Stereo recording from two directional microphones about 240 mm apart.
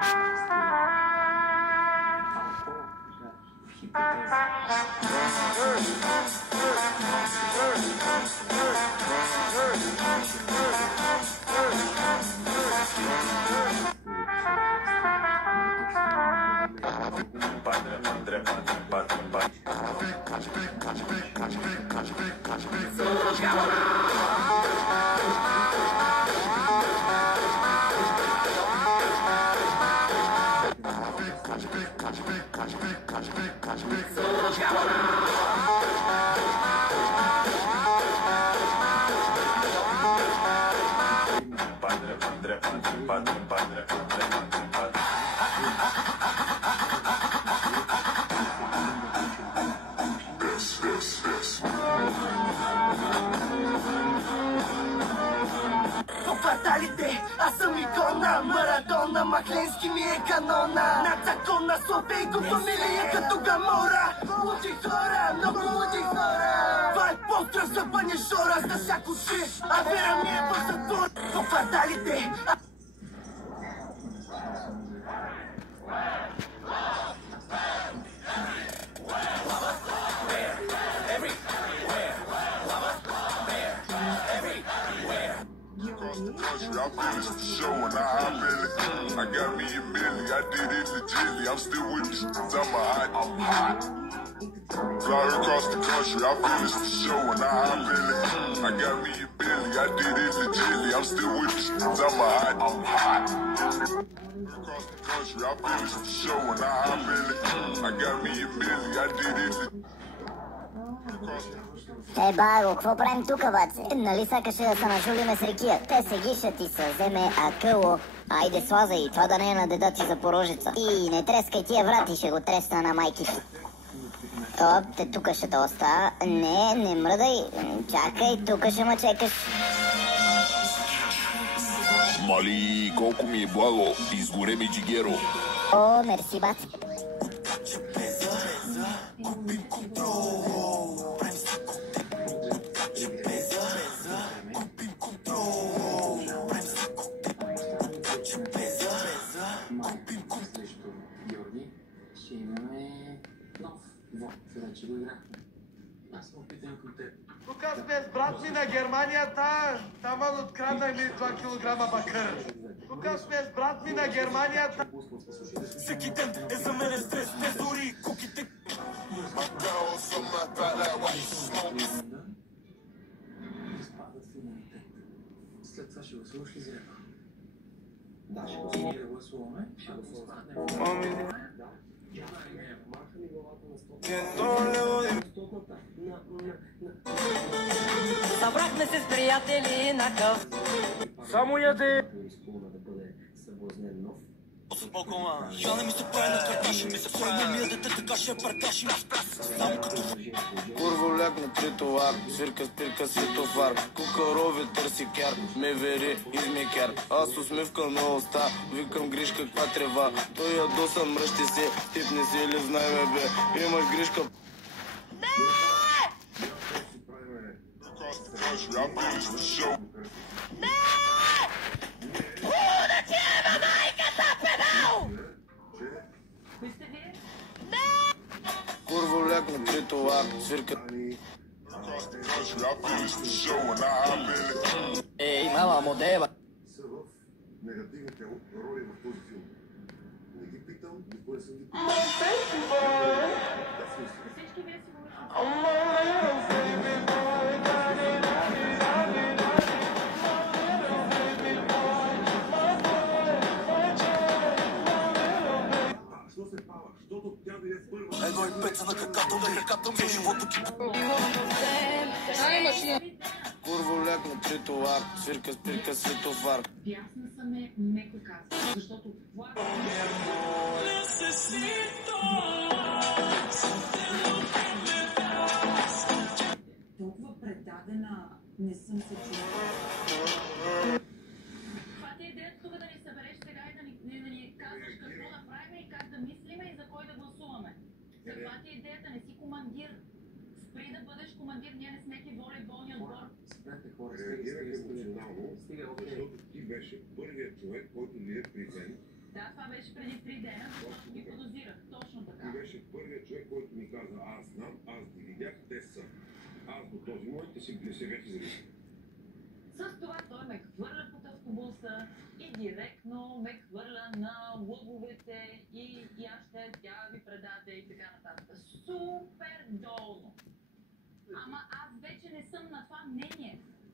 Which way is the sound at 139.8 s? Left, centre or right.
Left.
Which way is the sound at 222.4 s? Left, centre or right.
Left.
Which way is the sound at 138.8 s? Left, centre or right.
Left.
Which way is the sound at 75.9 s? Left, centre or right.
Centre.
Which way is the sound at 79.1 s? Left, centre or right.
Left.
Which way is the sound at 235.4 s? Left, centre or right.
Left.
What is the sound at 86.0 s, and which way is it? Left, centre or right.
Music, centre.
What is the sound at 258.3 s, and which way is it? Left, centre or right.
Music, left.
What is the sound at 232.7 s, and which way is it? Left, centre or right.
Speech, left.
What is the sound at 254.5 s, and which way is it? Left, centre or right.
Music, left.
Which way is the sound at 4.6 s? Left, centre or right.
Left.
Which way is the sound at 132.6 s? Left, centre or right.
Left.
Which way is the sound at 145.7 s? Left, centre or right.
Left.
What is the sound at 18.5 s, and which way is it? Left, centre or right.
Music, left.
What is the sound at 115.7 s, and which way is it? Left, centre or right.
Speech, left.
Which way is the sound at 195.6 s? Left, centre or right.
Left.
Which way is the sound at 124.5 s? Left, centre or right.
Left.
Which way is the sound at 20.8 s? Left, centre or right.
Left.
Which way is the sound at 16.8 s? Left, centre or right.
Left.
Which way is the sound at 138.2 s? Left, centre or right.
Left.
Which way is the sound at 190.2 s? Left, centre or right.
Left.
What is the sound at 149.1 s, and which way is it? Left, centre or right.
Throat clearing, left.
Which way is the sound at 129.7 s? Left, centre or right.
Left.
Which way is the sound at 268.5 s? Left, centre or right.
Left.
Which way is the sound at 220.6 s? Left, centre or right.
Left.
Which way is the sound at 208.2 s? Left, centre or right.
Left.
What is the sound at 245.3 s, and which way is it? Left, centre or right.
Music, left.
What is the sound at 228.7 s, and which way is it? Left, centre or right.
Music, left.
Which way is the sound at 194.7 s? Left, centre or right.
Left.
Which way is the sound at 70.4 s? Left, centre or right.
Centre.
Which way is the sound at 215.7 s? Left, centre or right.
Left.